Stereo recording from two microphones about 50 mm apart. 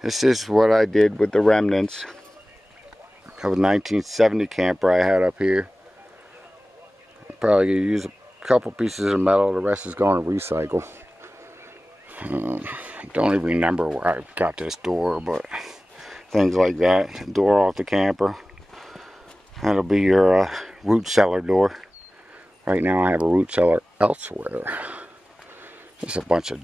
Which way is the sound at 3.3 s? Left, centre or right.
Centre.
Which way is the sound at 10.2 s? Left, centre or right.
Right.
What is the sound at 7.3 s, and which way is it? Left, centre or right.
Speech, centre.